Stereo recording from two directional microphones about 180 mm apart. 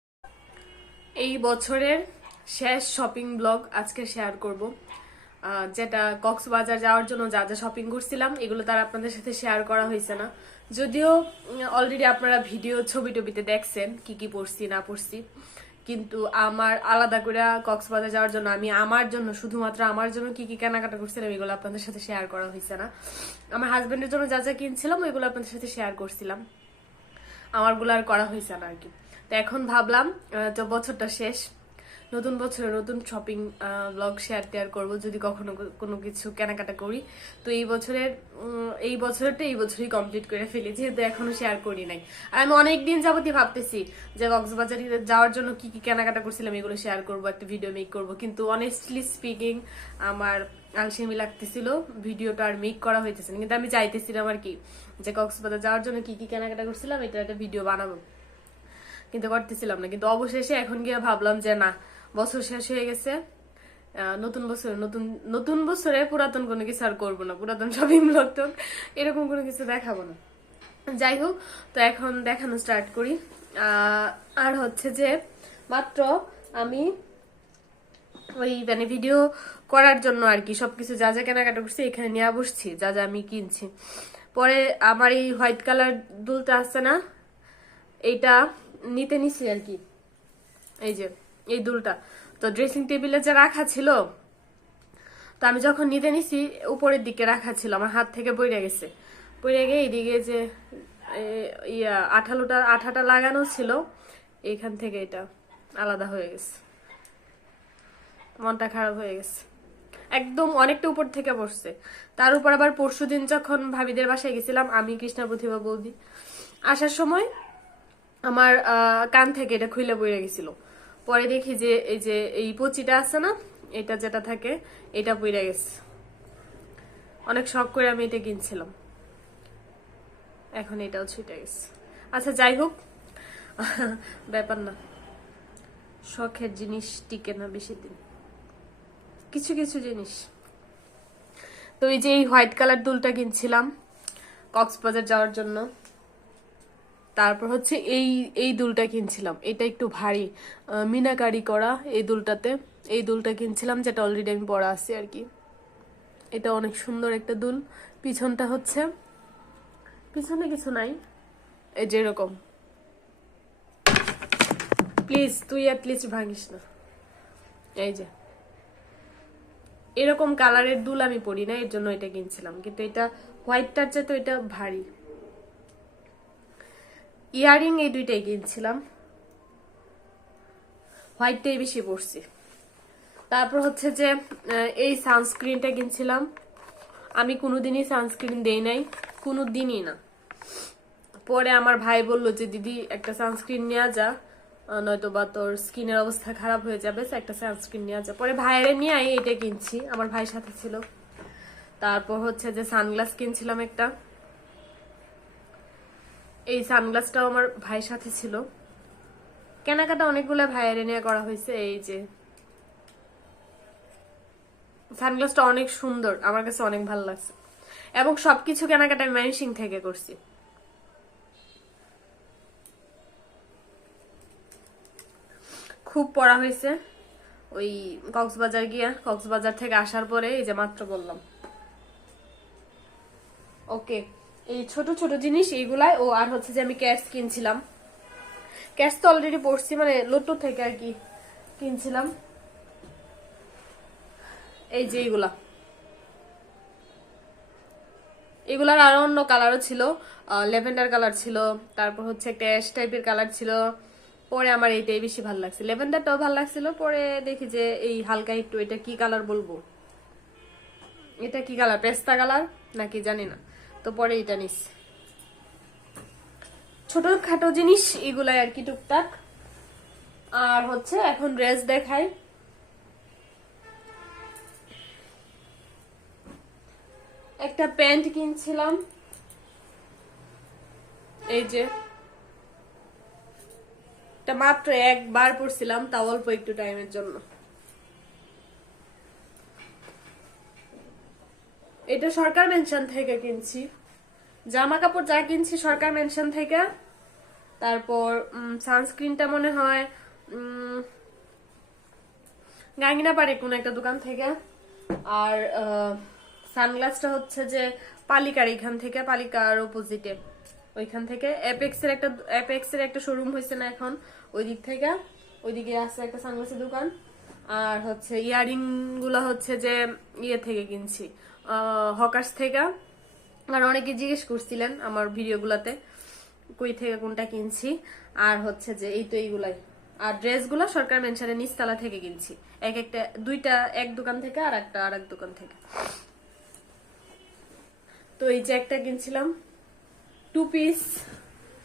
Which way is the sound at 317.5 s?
25° right (ahead or behind).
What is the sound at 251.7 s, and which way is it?
Speech, centre (ahead or behind).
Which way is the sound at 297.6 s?
25° right (ahead or behind).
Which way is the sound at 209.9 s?
Centre (ahead or behind).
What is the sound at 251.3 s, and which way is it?
Speech, 40° right (ahead or behind).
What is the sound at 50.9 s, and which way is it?
A woman's voice, centre (ahead or behind).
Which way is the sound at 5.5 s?
5° right (ahead or behind).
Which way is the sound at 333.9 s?
25° right (ahead or behind).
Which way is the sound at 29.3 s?
Centre (ahead or behind).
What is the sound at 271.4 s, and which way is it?
A woman's voice, 35° right (ahead or behind).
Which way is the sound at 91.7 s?
Centre (ahead or behind).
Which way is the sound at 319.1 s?
Centre (ahead or behind).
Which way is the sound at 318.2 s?
Centre (ahead or behind).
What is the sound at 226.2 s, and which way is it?
A woman's voice, 25° right (ahead or behind).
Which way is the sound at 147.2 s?
Centre (ahead or behind).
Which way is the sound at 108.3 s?
Centre (ahead or behind).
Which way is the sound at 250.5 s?
30° right (ahead or behind).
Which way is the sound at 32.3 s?
Centre (ahead or behind).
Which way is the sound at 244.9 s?
5° right (ahead or behind).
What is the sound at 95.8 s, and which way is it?
A woman's voice, centre (ahead or behind).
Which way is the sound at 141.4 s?
Centre (ahead or behind).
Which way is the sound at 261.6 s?
30° right (ahead or behind).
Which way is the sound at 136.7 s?
Centre (ahead or behind).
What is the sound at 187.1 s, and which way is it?
A woman's voice, centre (ahead or behind).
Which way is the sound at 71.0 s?
Centre (ahead or behind).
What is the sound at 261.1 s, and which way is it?
Speech, centre (ahead or behind).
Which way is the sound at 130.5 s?
Centre (ahead or behind).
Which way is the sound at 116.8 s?
Centre (ahead or behind).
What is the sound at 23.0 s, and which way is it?
Speech, centre (ahead or behind).